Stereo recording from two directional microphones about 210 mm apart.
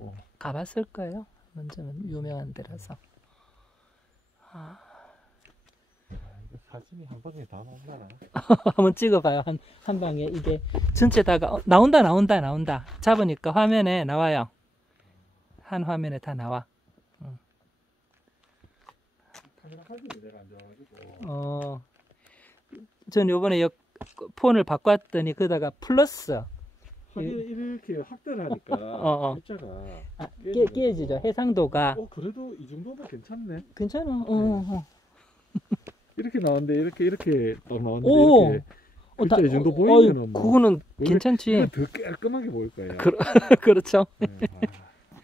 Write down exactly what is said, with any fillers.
가봤을 거예요. 먼저는 유명한 데라서. 아. 이거 사진이 한 방에 다 나온다나? 한번 찍어봐요. 한, 한 방에 이게 전체 다가 어, 나온다 나온다 나온다. 잡으니까 화면에 나와요. 한 화면에 다 나와. 응. 카메라 화질이 내가 안 좋아가지고. 어, 전 요번에 여, 폰을 바꿨더니 그다가 플러스. 이렇게 확대를 하니까 어, 어. 글자가 아, 깨, 깨지죠. 해상도가. 어, 그래도 이 정도면 괜찮네. 괜찮아. 네. 어, 어. 이렇게 나왔는데 이렇게 이렇게 딱 나왔는데 오. 이렇게 글자 어, 다, 이 정도 어, 보이면은 뭐 그거는 괜찮지. 더 깔끔하게 보일 거예요. 그, 그렇죠. 네, 아.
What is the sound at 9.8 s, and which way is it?
Speech, 30° left (ahead or behind).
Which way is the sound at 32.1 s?
25° left (ahead or behind).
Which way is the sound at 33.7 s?
20° left (ahead or behind).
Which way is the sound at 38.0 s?
25° left (ahead or behind).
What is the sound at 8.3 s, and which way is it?
Speech, 5° left (ahead or behind).